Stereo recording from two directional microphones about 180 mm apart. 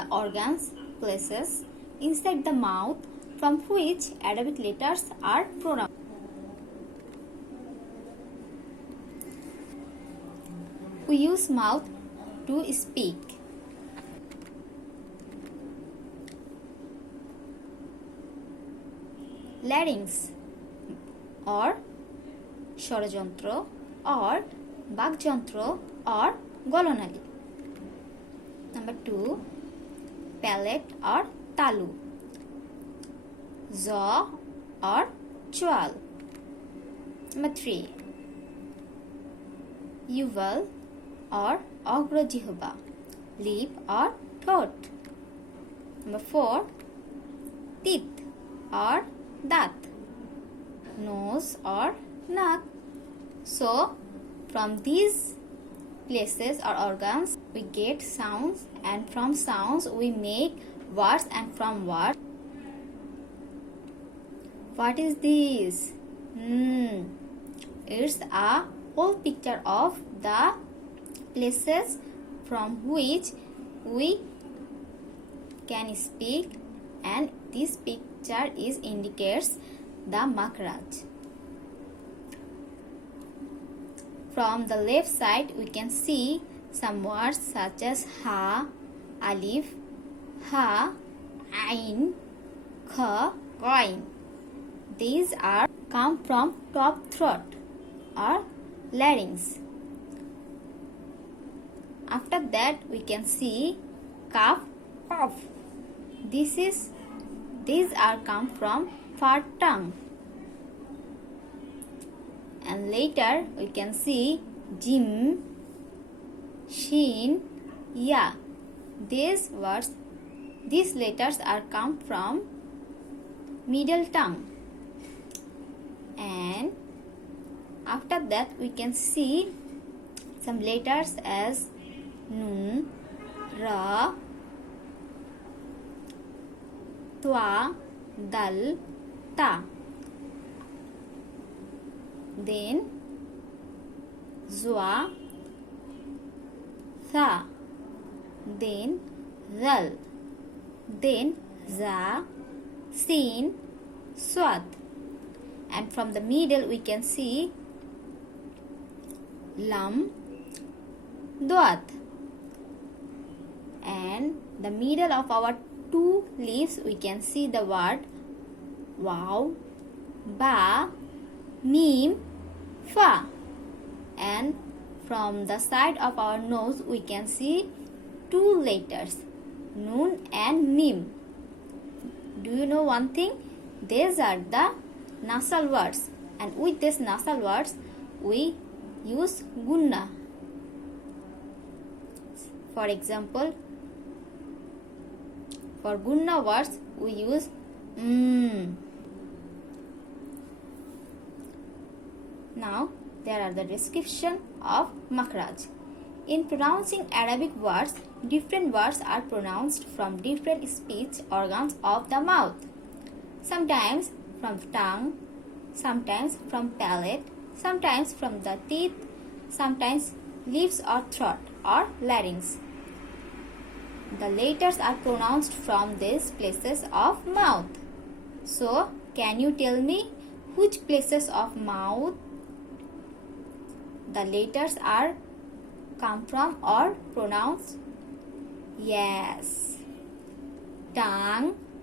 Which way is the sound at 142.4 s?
45° right (ahead or behind).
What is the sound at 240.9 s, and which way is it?
A woman's voice, 45° right (ahead or behind).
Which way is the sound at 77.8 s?
45° right (ahead or behind).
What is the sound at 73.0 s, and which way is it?
A woman's voice, 50° right (ahead or behind).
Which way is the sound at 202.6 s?
45° right (ahead or behind).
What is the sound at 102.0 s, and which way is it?
A woman's voice, 40° right (ahead or behind).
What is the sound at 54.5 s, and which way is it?
A woman's voice, 45° right (ahead or behind).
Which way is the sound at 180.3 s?
45° right (ahead or behind).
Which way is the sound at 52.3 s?
50° right (ahead or behind).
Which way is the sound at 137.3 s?
45° right (ahead or behind).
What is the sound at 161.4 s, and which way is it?
A woman's voice, centre (ahead or behind).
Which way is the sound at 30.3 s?
50° right (ahead or behind).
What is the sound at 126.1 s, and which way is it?
Speech, 45° right (ahead or behind).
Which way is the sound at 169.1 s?
45° right (ahead or behind).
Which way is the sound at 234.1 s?
50° right (ahead or behind).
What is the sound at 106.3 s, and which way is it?
A woman's voice, 40° right (ahead or behind).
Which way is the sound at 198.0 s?
40° right (ahead or behind).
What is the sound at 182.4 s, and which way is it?
A woman's voice, 40° right (ahead or behind).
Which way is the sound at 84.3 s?
45° right (ahead or behind).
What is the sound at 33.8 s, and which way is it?
A woman's voice, 45° right (ahead or behind).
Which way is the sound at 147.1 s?
45° right (ahead or behind).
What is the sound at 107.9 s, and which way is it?
A woman's voice, 40° right (ahead or behind).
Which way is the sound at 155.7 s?
40° right (ahead or behind).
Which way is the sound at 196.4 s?
45° right (ahead or behind).